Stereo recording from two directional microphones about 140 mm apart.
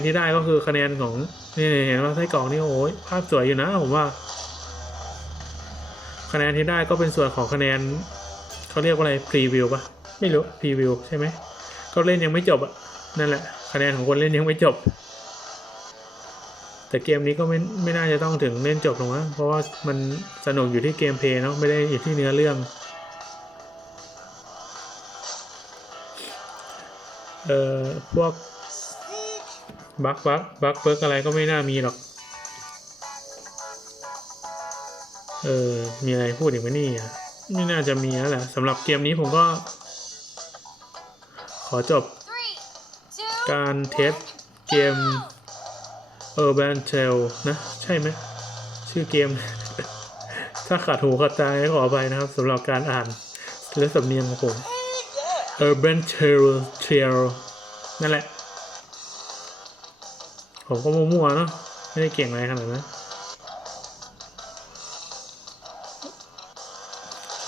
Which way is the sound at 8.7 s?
15° left (ahead or behind).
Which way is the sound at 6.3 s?
10° left (ahead or behind).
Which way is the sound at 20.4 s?
15° left (ahead or behind).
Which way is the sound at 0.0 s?
10° left (ahead or behind).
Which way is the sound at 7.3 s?
Centre (ahead or behind).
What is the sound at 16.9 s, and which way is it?
Speech, 10° left (ahead or behind).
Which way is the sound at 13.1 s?
Centre (ahead or behind).